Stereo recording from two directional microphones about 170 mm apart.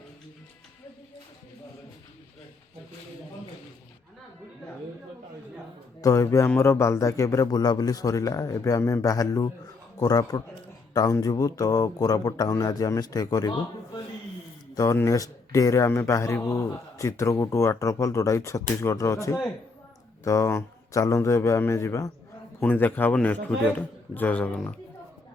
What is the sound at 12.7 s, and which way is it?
Speech, 20° left (ahead or behind).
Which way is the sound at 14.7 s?
20° left (ahead or behind).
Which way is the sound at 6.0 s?
20° left (ahead or behind).